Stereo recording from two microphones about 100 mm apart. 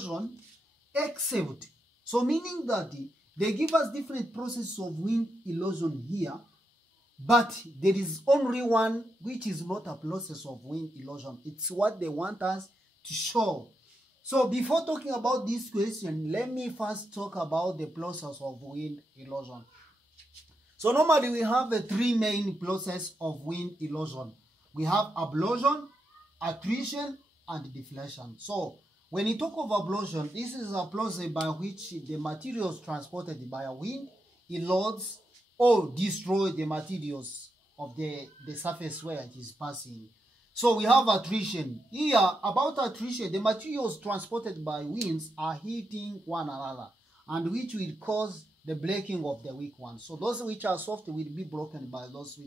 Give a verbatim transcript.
on except. So meaning that they give us different processes of wind erosion here, but there is only one which is not a process of wind erosion. It's what they want us to show. So before talking about this question, let me first talk about the process of wind erosion. So normally we have a three main processes of wind erosion. We have ablution, accretion, and deflation. So when you talk of ablution, this is a process by which the materials transported by a wind erodes or destroy the materials of the, the surface where it is passing. So we have attrition. Here, about attrition, the materials transported by winds are hitting one another, and which will cause the breaking of the weak ones. So those which are soft will be broken by those which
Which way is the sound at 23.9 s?
15° right (ahead or behind).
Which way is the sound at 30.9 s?
Centre (ahead or behind).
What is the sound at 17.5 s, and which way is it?
Speech, 5° right (ahead or behind).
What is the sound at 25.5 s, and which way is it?
Speech, 10° right (ahead or behind).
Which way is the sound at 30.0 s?
25° right (ahead or behind).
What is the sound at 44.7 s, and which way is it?
Speech, 5° right (ahead or behind).